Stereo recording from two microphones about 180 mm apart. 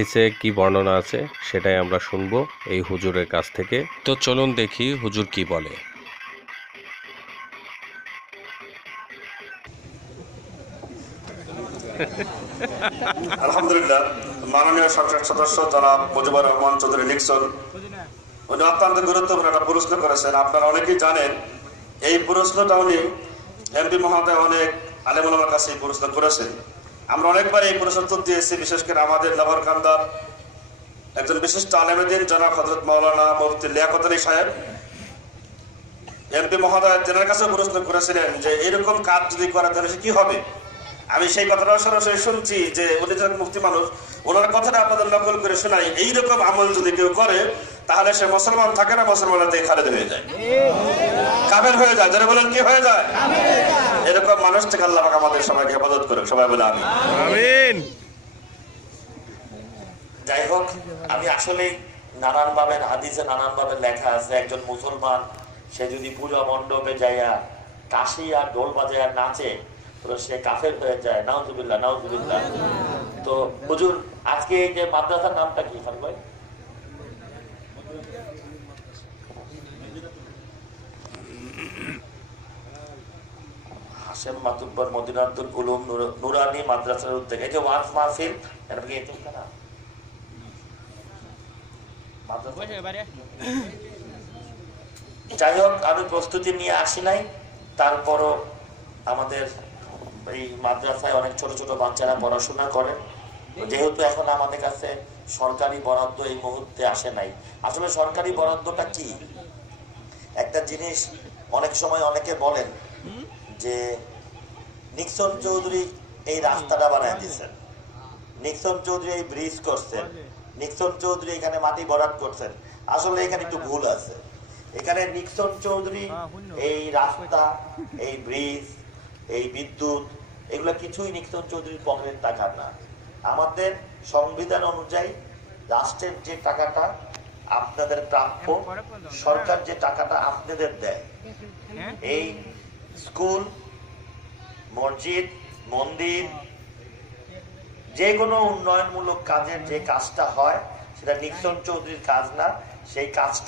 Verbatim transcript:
নিচে কি বর্ণনা আছে সেটাই আমরা শুনবো এই হুজুরের কাছ থেকে। তো চলুন দেখি হুজুর কি বলে। আলহামদুলিল্লাহ, মাননীয় সংসদ সদস্য জনাব মুজিবুর রহমান চৌধুরী নিক্সন উনি অত্যন্ত গুরুত্বপূর্ণ একটা প্রশ্ন করেছেন। আপনারা অনেকেই জানেন এই প্রশ্নটা উনি এমপি মহোদয় অনেক আলেম ওলামার কাছে এই প্রশ্ন করেছেন। আমরা অনেকবার এই প্রশ্ন উত্তর দিয়েছি, বিশেষ করে আমাদের লাভারকান্দার একজন বিশিষ্ট আলেমদ্দিন জনাব হযরত মাওলানা মুফতি লিয়াকত আলী সাহেব এমপি মহোদয় তেনার কাছে প্রশ্ন করেছিলেন যে এরকম কাজ যদি করে তাহলে কি হবে। আমি সেই কথাটা সরাসরি শুনছি যে উনি যখন মুফতি মানুষ, ওনার কথাটা আপনাদের নকল করে শোনাই। এইরকম আমল যদি কেউ করে তাহলে সে মুসলমান থাকে না, মুসলমানের থেকে খালেদ হয়ে যায়, কাফের হয়ে যায়। যারা বলেন কি হয়ে যায়, এরকম মানুষ থেকে আল্লাহ পাক আমাদের সবাইকে হেফাজত করে। সবাই বলে আমিন আমিন। যাই হোক, আমি আসলে নানান ভাবে হাদিসে নানান ভাবে লেখা আছে একজন মুসলমান সে যদি পূজা মণ্ডপে যাইয়া কাশি আর ঢোল বাজাইয়া নাচে তো সে কাফের হয়ে যায়। নাউজুবিল্লাহ নাউজুবিল্লাহ। তো হুজুর আজকে এই যে মাদ্রাসার নামটা কি ফারুক ভাই? হাশেম মাতুব্বর মদিনাতুল উলুম নুরানি মাদ্রাসার উদ্যোগে এই যে ওয়াজ মাহফিল এটা কি এতিম না মাদ্রাসা? যাই হোক, আমি প্রস্তুতি নিয়ে আসি নাই, তারপরও আমাদের এই মাদ্রাসায় অনেক ছোট ছোট বাচ্চারা পড়াশোনা করে। যেহেতু এখন আমাদের কাছে সরকারি বরাদ্দ এই মুহূর্তে আসে নাই। আসলে সরকারি বরাদ্দটা কি একটা জিনিস অনেক সময় অনেকে বলেন যে নিক্সন চৌধুরী এই রাস্তাটা বানায় দিয়েছেন, নিক্সন চৌধুরী এই ব্রিজ করছেন, নিক্সন চৌধুরী এখানে মাটি বরাদ্দ করছেন। আসলে এখানে একটু ভুল আছে। এখানে নিক্সন চৌধুরী এই রাস্তা, এই ব্রিজ, এই বিদ্যুৎ এগুলো কিছুই নিক্সন চৌধুরীর পকেটের টাকা না। আমাদের সংবিধান অনুযায়ী রাষ্ট্রের যে টাকাটা আপনাদের প্রাপ্য, সরকার যে টাকাটা আপনাদের দেয়, এই স্কুল, মসজিদ, মন্দির, যে কোনো উন্নয়নমূলক কাজের যে কাজটা হয় সেটা নিক্সন চৌধুরীর কাজ না, সেই কাজটা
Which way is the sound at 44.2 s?
40° right (ahead or behind).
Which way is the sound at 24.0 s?
40° right (ahead or behind).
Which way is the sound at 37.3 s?
40° right (ahead or behind).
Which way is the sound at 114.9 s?
40° right (ahead or behind).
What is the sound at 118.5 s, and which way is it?
A man's voice, 40° right (ahead or behind).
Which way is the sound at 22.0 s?
40° right (ahead or behind).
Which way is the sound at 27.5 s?
40° right (ahead or behind).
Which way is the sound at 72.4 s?
60° left (ahead or behind).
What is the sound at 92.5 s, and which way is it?
Speech, 25° right (ahead or behind).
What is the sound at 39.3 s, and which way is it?
A man's voice, 40° right (ahead or behind).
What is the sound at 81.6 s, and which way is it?
Snoring, 10° right (ahead or behind).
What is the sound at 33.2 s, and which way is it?
A man's voice, 40° right (ahead or behind).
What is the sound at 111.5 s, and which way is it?
A man's voice, 40° right (ahead or behind).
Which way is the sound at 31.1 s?
40° right (ahead or behind).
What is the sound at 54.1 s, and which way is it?
A man's voice, 40° right (ahead or behind).